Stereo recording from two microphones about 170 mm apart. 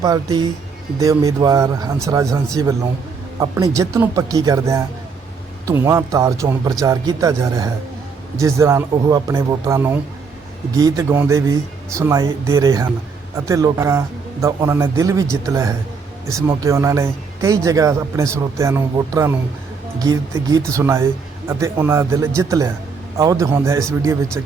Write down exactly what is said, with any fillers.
Party ਦੇ ਉਮੀਦਵਾਰ ਹੰਸਰਾਜ ਹੰਸੀ ਵੱਲੋਂ ਆਪਣੀ ਜਿੱਤ ਨੂੰ ਪੱਕੀ ਕਰਦਿਆਂ ਧੂਆਂ ਤਾਰ ਚੋਣ ਪ੍ਰਚਾਰ ਕੀਤਾ ਜਾ ਰਿਹਾ ਹੈ, ਜਿਸ ਦੌਰਾਨ ਉਹ ਆਪਣੇ ਵੋਟਰਾਂ ਨੂੰ ਗੀਤ ਗਾਉਂਦੇ ਵੀ ਸੁਣਾਈ ਦੇ ਰਹੇ ਹਨ ਅਤੇ ਲੋਕਾਂ ਦਾ ਉਹਨਾਂ ਨੇ ਦਿਲ ਵੀ ਜਿੱਤ ਲਿਆ ਹੈ। ਇਸ ਮੌਕੇ ਉਹਨਾਂ ਨੇ ਕਈ ਜਗ੍ਹਾ ਆਪਣੇ ਸਰੋਤਿਆਂ ਨੂੰ ਵੋਟਰਾਂ ਨੂੰ ਗੀਤ ਗੀਤ ਸੁਣਾਏ ਅਤੇ ਉਹਨਾਂ ਦਾ ਦਿਲ ਜਿੱਤ ਲਿਆ। ਆਓ ਦਿਖਾਉਂਦੇ ਹਾਂ ਇਸ ਵੀਡੀਓ ਵਿੱਚ।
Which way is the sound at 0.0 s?
25° right (ahead or behind).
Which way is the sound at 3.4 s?
20° right (ahead or behind).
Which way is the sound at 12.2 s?
20° right (ahead or behind).